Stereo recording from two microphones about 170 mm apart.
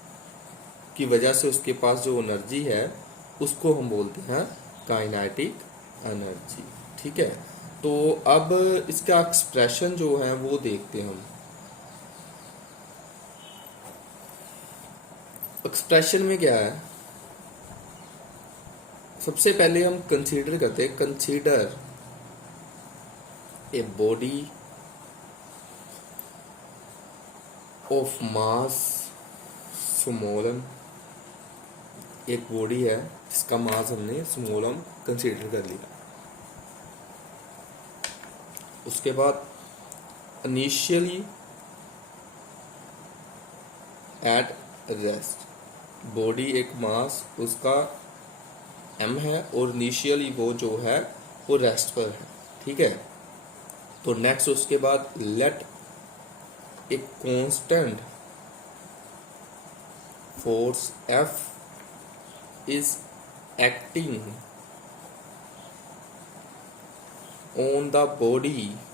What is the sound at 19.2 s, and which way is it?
Speech, 45° left (ahead or behind).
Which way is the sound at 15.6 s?
40° left (ahead or behind).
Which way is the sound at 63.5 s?
45° left (ahead or behind).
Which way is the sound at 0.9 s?
45° left (ahead or behind).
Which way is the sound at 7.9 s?
40° left (ahead or behind).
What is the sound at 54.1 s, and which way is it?
Speech, 35° left (ahead or behind).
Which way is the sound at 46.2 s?
40° left (ahead or behind).